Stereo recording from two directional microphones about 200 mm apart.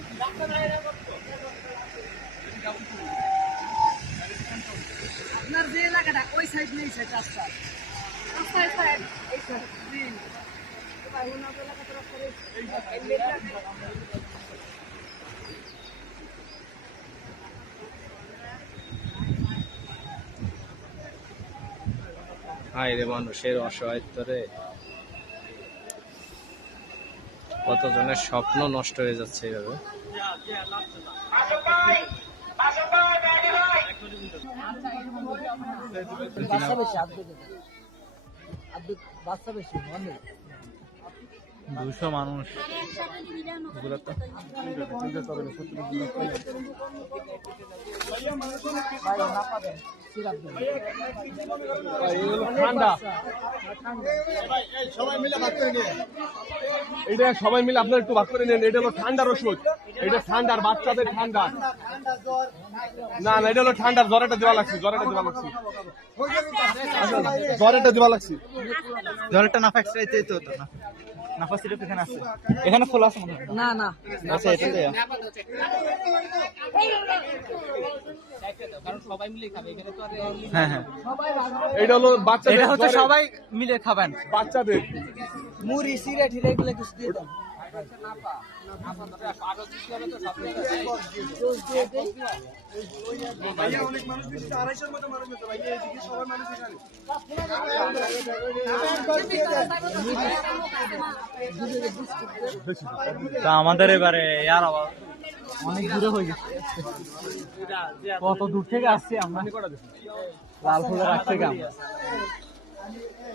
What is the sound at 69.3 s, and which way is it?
Speech, 35° right (ahead or behind).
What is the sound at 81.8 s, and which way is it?
A man's voice, 5° left (ahead or behind).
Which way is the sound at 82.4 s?
15° right (ahead or behind).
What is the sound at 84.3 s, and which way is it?
A man's voice, 10° left (ahead or behind).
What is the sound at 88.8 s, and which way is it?
A man's voice, 10° left (ahead or behind).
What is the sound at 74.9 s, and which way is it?
Speech, 45° left (ahead or behind).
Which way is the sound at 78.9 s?
30° left (ahead or behind).